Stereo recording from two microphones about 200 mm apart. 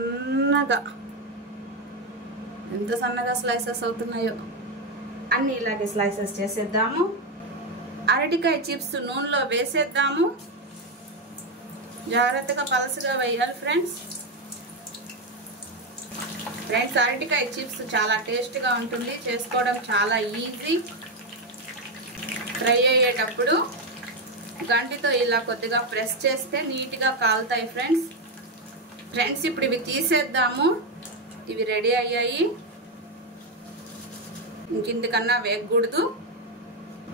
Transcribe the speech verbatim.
సన్నగా ఎంత సన్నగా స్లైసెస్ అవుతున్నాయో అన్ని ఇలాగే స్లైసెస్ చేసేద్దాము. అరటికాయ చిప్స్ నూనెలో వేసేద్దాము. జాగ్రత్తగా పలసగా వేయాలి ఫ్రెండ్స్. ఫ్రెండ్స్ అరటికాయ చిప్స్ చాలా టేస్ట్గా ఉంటుంది, చేసుకోవడం చాలా ఈజీ. ఫ్రై అయ్యేటప్పుడు గంటితో ఇలా కొద్దిగా ప్రెస్ చేస్తే నీట్గా కాలుతాయి ఫ్రెండ్స్. ఫ్రెండ్స్ ఇప్పుడు ఇవి తీసేద్దాము. ఇవి రెడీ అయ్యాయి, ఇంకింతకన్నా వేగకూడదు.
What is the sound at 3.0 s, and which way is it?
A woman's voice, 60° right (ahead or behind).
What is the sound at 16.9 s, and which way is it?
A woman's voice, 60° right (ahead or behind).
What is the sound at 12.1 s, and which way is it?
A woman's voice, 60° right (ahead or behind).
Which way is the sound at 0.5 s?
60° right (ahead or behind).